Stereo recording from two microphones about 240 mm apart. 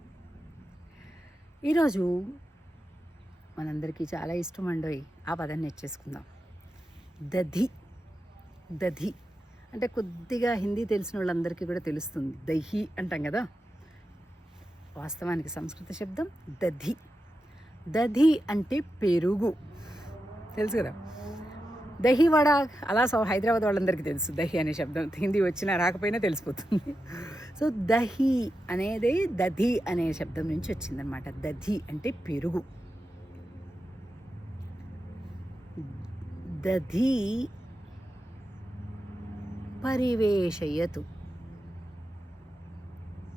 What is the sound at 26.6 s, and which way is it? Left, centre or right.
Speech, left.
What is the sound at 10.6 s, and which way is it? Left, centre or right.
Speech, centre.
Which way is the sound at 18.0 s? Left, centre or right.
Centre.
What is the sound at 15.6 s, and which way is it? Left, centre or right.
Speech, centre.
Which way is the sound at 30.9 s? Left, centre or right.
Centre.